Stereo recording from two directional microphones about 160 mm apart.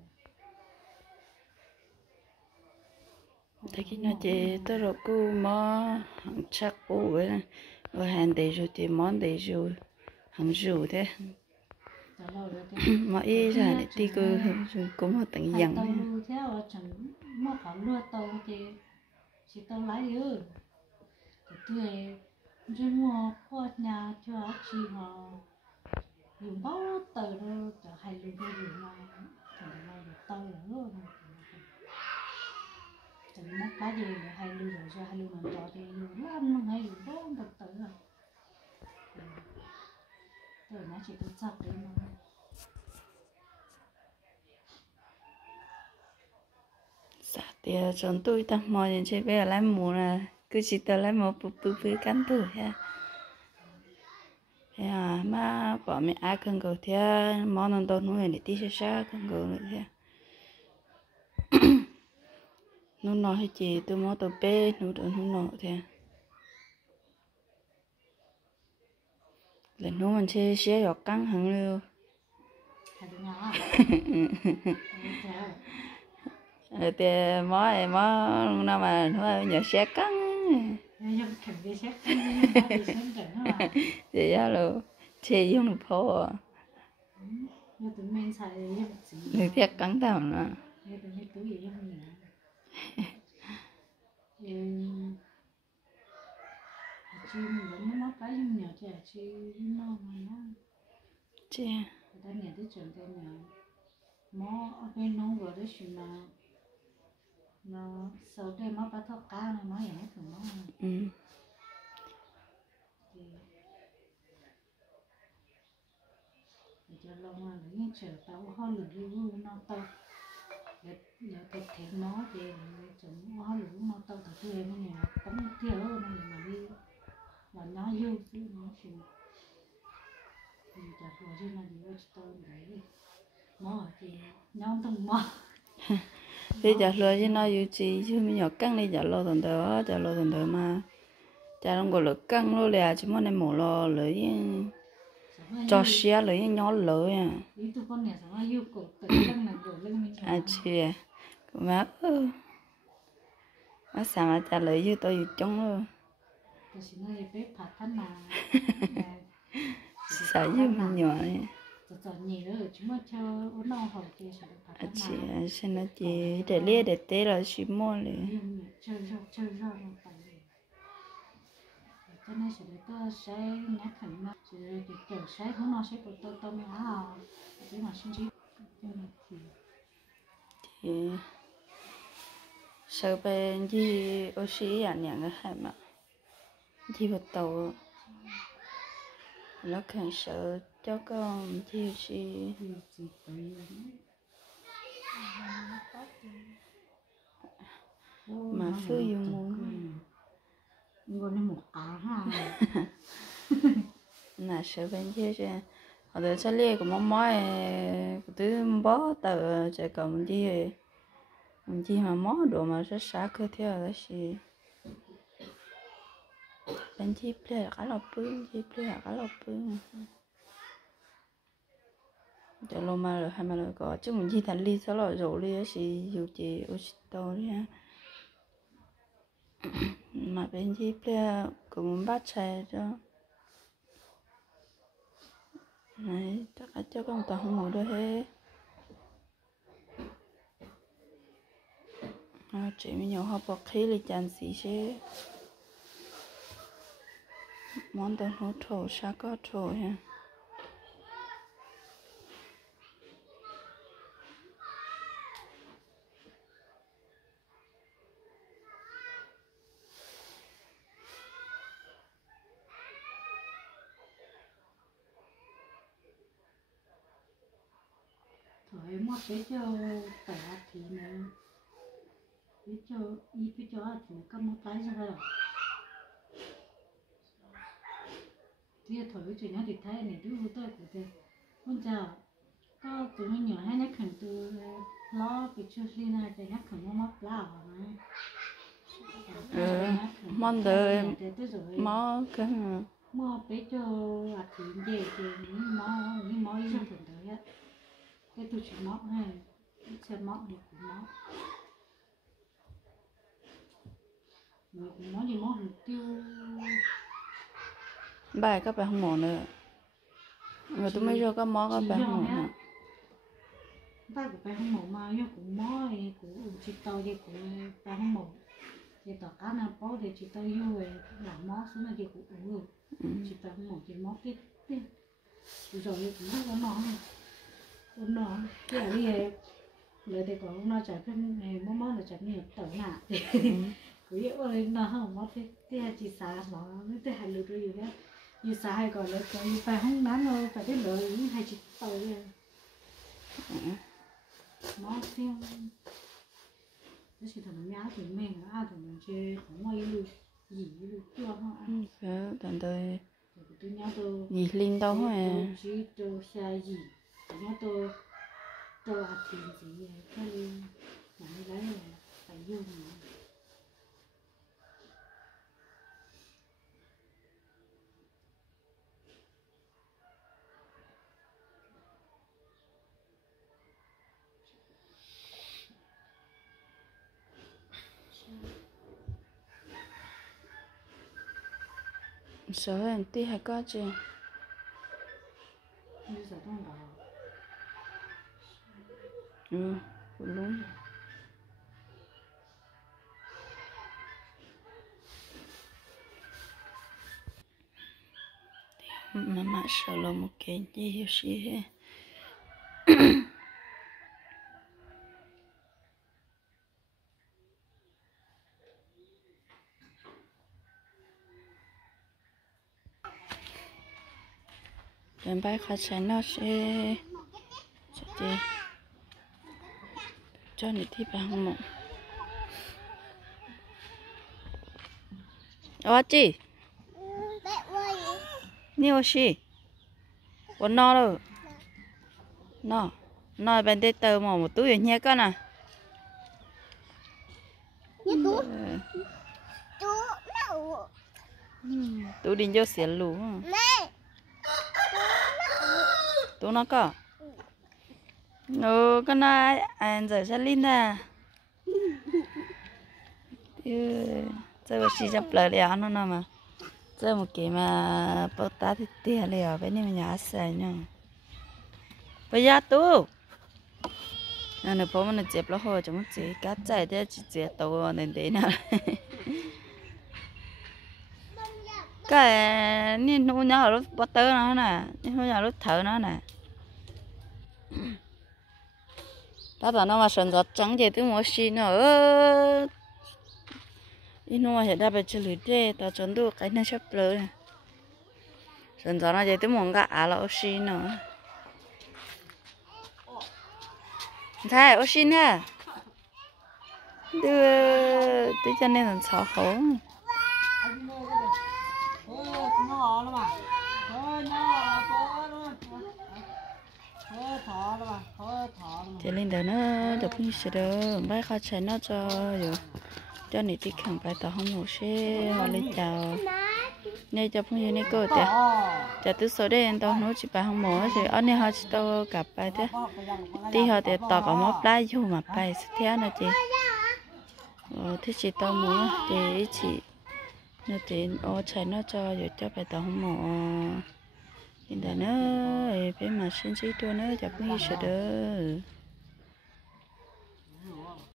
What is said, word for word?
Thế khi nó chỉ tôi rồi cứ mò chắc bố vậy nè, rồi hàng để rồi thì món để rồi hàng rượu thế, mà ý ra để đi cứ rồi cũng một tầng dặn. Theo chẳng mà khó lừa tàu thì chỉ tàu lái nữa, thì tôi rồi mua qua nhà cho chị họ dùng bao tờ rồi cho hai lứa dùng mà chẳng may được tàu nữa. Chẳng mất cá gì để hai lứa rồi cho hai lứa mình cho thì dùng lắm luôn hay dùng đó một tờ rồi. Rồi nó chỉ có chặt đấy mà. Dạ thì chúng tôi ta mò những chơi bé lại mù là cứ chỉ tao lại mò bự bự bự cắn thử ha. Thế à mà bỏ mẹ ai cần cầu theo món non to nuôi để tí xa xa cần cầu nữa thế. Nó nói hay chị tôi mò tàu bé nó đỡ nó nọ thế. Lần nó mình chơi xe giọt căng hẳn luôn. Rồi thì mó này mó nào mà nó nhờ xe căng. Thì ra luôn chơi dùng được phố à. Được thiệt căng tầm nữa. Chị ta nhà tới trường cái nhà mó ở bên nông vừa đấy chuyện mà nó sau đây mó bắt thóc cá này mó vậy hết thường mó ừ thì cho lâu mà những chờ tàu ho lử đi vui nó tàu để để cái thịt mó thì chúng ho lử nó tàu thật tươi nó nhà tấm thiếu nó mà đi là nó vui chứ nó chuyện thì chả có gì là đi vào tôi đấy mò thì nhóm tung mò thì chả lo gì nó yêu chi chứ mình nhỏ căng đi chả lo thằng đó chả lo thằng đó mà chả không có lực căng luôn lẹ chứ món này mổ lo lấy cho xe lấy nhỏ lấy à à chị má ơ má sao mà chả lấy chứ tôi yêu chống luôn sợ chứ mình nhỏ này à chị xin nó chị để lia để té là xí mua liền cho nên sẽ có sẽ nhát khẩn nó chỉ cái kiểu sẽ không nó sẽ có to to mới à chứ mà xin chứ thì sợ bên gì oxy à nhận cái hay mà gì vật tàu nó càng sợ cho con chi chi mà phứ dùng muốn ngôn một cá ha là sợ bên kia chứ họ từ xa lia của món mối từ bó tờ chạy cầm chi mình chi mà mó đồ mà rất xa cơ theo đó gì bên chi plei cả lọc bướm chi plei cả lọc bướm cho lâu mà rồi hai mà rồi có chứ mình chi thành ly sau rồi rượu ly gì dù chị Oshito đi ha mà bên chi plei cũng bắt xe cho này tất cả cho con toàn không ngồi đâu hết à, chị mình nhiều học bậc khí là chán xí chứ món tên hỗ trợ sao có rồi ha thôi mất cái cho cả thì nữa Viccio, il picciotto, come fai a fare? Thì thôi với chuyện nó thì thấy này đứa tôi của tôi con chào có tụi nó nhỏ hay nó cần từ lo bị chưa lên này thì nó cần mua móc lao mà ừ món đời mó cái mó bé cho à thì gì thì những mó những mó gì trong thường đấy á cái tôi chỉ móc hay chơi móc thì cũng móc mà cũng mó gì mó hủ tiêu bài các bạn không mỏ nữa mà tôi mới cho các món các bạn không mỏ nữa bài của bạn không mỏ mà nhưng cũng mó thì cũng chỉ tao thì cũng bạn không mỏ thì tao cá nào bó thì chỉ tao yêu rồi làm mó xuống là thì cũng uống chỉ bạn không mỏ thì mó tiếp tiếp rồi thì cũng không có mỏ uống nó cái là gì lời thì có nó trả thêm mó mó là trả nhiều tẩu nạ cứ vậy ơi nó không mó tiếp tiếp chỉ xả nó nó tiếp hai lượt rồi vậy như sai còn lại còn như phải không bán đâu phải cái lợi hay chỉ tàu vậy nó xem cái gì thằng nhá thì mình à thằng mình chơi không ai luôn gì luôn chưa không phải thằng tôi gì linh đâu mà chỉ tôi sai gì nó tôi tôi học thì gì cái mà cái đấy là phải dùng sợ anh tí hay có chứ ừ đúng mà mà sợ là một cái gì hiểu gì đến bây giờ sẽ nó sẽ sẽ cho những thứ bằng một ở chị nhiều gì còn no đâu no no bên đây tờ mỏ một túi nhé con à túi đi vô xỉa lú tú nó có ừ con này anh giờ sẽ linh à giờ chỉ chấp lời đéo nó nào mà giờ một cái mà bao tá thì tiền liền bên này mình nhả xài nhá bây giờ tú anh nó bảo mình chép lo hồ cho mình chỉ cắt chạy để chỉ chép tàu nên để nào cái nên nó nhỏ lúc bắt tơ nó nè nó nhỏ lúc thở nó nè ta bảo nó mà sườn giọt trắng gì tôi mua xí nữa ít nó mà hiện ra bây giờ lưỡi đê tao chọn được cái này sắp lưỡi sườn giọt nó gì tôi muốn gạ là xí nữa thấy xí nè đưa tới cho nên là xỏ khổ thì lên đó nó được như thế đó bác khó chạy nó cho rồi cho nên thì không phải tao không ngủ xe họ lên chào này cho phong như này cơ thế chả từ số đây tao nói chỉ bài không ngủ rồi ở đây họ chỉ tao gặp bài thế thì họ để tao có một lá dù mà bài sẽ theo nó chị thế chỉ tao muốn thì chỉ nó thì ô chạy nó cho rồi cho bài tao không ngủ hiện tại nó bé mà sinh sĩ cho nó chả có gì sợ đâu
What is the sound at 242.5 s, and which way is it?
A woman's voice, 15° left (ahead or behind).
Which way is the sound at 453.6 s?
10° left (ahead or behind).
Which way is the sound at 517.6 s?
15° left (ahead or behind).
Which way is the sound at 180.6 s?
5° left (ahead or behind).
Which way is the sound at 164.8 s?
10° left (ahead or behind).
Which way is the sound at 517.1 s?
20° left (ahead or behind).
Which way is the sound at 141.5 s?
10° left (ahead or behind).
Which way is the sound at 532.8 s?
Centre (ahead or behind).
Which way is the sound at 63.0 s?
5° left (ahead or behind).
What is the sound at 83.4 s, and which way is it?
Speech, 5° left (ahead or behind).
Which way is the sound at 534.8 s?
15° left (ahead or behind).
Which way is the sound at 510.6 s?
5° left (ahead or behind).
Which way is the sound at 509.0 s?
15° left (ahead or behind).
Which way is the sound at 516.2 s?
40° left (ahead or behind).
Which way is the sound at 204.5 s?
15° left (ahead or behind).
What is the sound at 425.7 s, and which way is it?
Speech, 25° left (ahead or behind).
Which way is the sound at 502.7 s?
10° right (ahead or behind).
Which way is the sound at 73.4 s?
10° left (ahead or behind).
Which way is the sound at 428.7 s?
15° left (ahead or behind).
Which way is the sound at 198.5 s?
10° left (ahead or behind).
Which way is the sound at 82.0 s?
5° left (ahead or behind).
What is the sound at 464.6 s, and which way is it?
Speech, centre (ahead or behind).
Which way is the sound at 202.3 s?
10° left (ahead or behind).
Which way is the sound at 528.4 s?
25° right (ahead or behind).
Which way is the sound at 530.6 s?
20° left (ahead or behind).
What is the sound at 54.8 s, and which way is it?
Speech, 15° left (ahead or behind).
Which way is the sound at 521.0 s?
15° left (ahead or behind).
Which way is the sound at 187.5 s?
5° right (ahead or behind).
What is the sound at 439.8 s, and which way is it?
Babbling, 5° left (ahead or behind).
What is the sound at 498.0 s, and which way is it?
Speech, 15° left (ahead or behind).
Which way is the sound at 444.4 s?
90° right.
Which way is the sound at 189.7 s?
5° left (ahead or behind).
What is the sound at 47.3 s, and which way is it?
Speech, 10° left (ahead or behind).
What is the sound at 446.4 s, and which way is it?
Speech, 5° left (ahead or behind).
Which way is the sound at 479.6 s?
30° left (ahead or behind).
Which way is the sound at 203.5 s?
20° left (ahead or behind).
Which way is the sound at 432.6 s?
15° left (ahead or behind).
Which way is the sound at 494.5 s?
15° left (ahead or behind).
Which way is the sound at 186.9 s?
10° left (ahead or behind).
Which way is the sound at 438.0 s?
10° right (ahead or behind).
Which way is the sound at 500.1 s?
10° right (ahead or behind).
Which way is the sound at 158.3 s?
10° left (ahead or behind).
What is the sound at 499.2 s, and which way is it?
Speech, 15° right (ahead or behind).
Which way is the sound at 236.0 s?
15° left (ahead or behind).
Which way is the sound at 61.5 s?
10° left (ahead or behind).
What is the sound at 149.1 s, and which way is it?
Speech, 10° left (ahead or behind).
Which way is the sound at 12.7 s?
5° right (ahead or behind).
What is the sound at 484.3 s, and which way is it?
Speech, 30° left (ahead or behind).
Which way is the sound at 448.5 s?
5° left (ahead or behind).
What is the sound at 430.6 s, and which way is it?
Speech, 15° left (ahead or behind).